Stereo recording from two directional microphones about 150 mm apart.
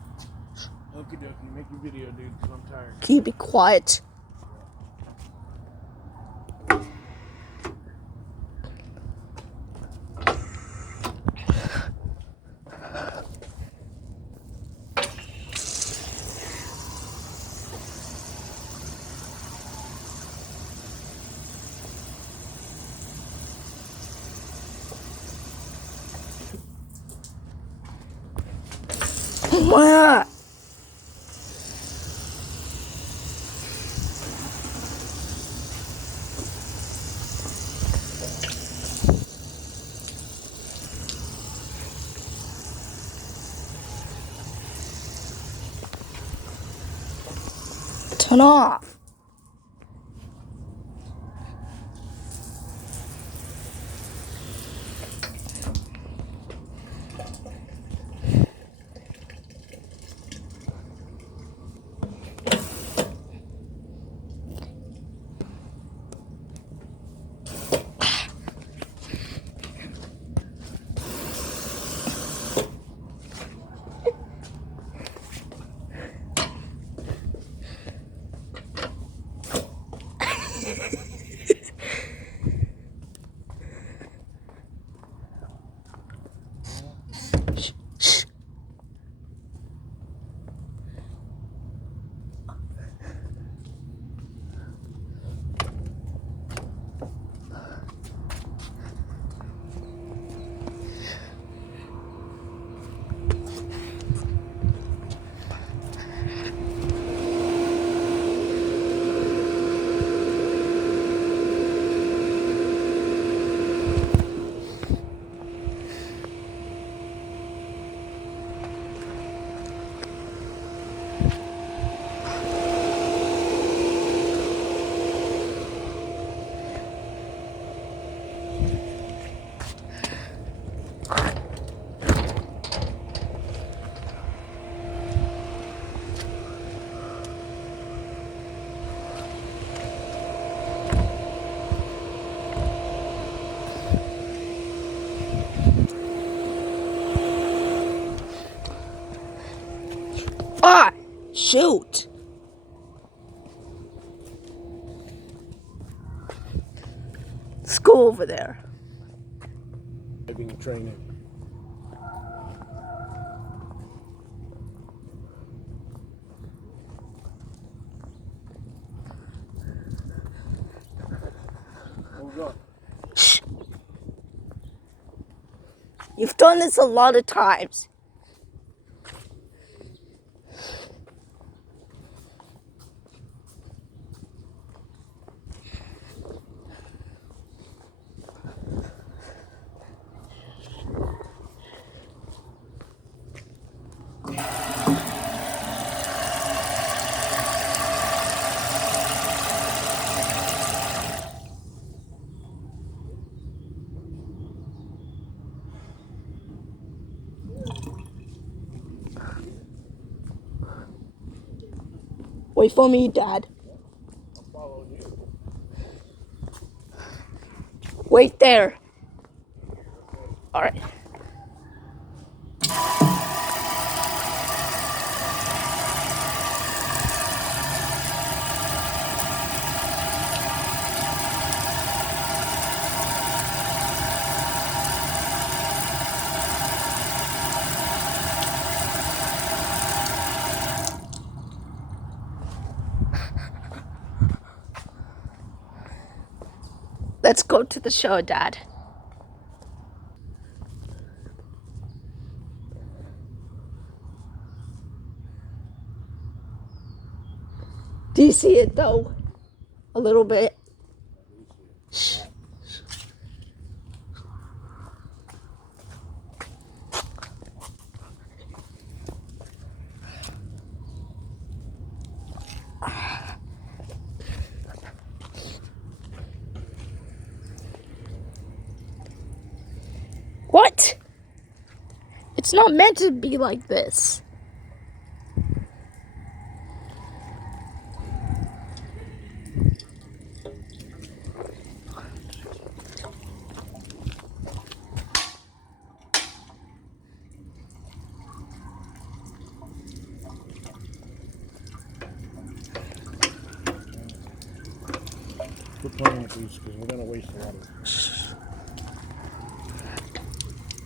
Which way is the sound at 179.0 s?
15° right (ahead or behind).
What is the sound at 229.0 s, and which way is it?
Engine, 10° left (ahead or behind).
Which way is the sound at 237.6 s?
10° left (ahead or behind).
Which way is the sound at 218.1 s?
15° left (ahead or behind).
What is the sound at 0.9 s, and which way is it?
Speech, 30° left (ahead or behind).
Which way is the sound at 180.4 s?
30° left (ahead or behind).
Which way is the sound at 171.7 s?
25° left (ahead or behind).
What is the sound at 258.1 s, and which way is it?
A woman's voice, 30° left (ahead or behind).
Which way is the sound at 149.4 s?
5° left (ahead or behind).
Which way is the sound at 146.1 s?
35° right (ahead or behind).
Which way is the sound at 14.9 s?
5° left (ahead or behind).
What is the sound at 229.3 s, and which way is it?
Engine, 10° right (ahead or behind).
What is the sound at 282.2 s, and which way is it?
Speech, 30° left (ahead or behind).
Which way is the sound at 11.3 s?
Centre (ahead or behind).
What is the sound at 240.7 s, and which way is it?
Water, 5° left (ahead or behind).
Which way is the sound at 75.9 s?
15° left (ahead or behind).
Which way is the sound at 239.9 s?
5° left (ahead or behind).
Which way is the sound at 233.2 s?
10° right (ahead or behind).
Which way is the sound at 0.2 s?
25° left (ahead or behind).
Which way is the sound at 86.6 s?
25° right (ahead or behind).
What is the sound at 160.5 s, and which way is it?
Speech, 40° left (ahead or behind).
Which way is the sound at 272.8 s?
15° left (ahead or behind).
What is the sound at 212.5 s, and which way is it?
Speech, 35° left (ahead or behind).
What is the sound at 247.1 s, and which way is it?
Speech, 15° left (ahead or behind).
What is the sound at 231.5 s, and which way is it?
Vehicle, 10° left (ahead or behind).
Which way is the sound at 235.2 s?
10° left (ahead or behind).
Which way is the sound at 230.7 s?
10° left (ahead or behind).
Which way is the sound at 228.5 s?
10° right (ahead or behind).